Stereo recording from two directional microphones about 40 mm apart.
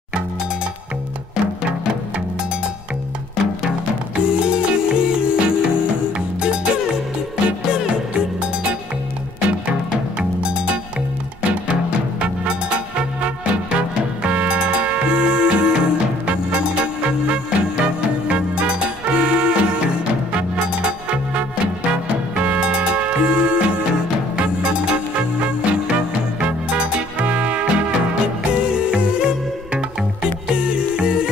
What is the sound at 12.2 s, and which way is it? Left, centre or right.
Music, right.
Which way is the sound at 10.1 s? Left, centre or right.
Right.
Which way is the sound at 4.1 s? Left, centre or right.
Right.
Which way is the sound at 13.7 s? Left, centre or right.
Right.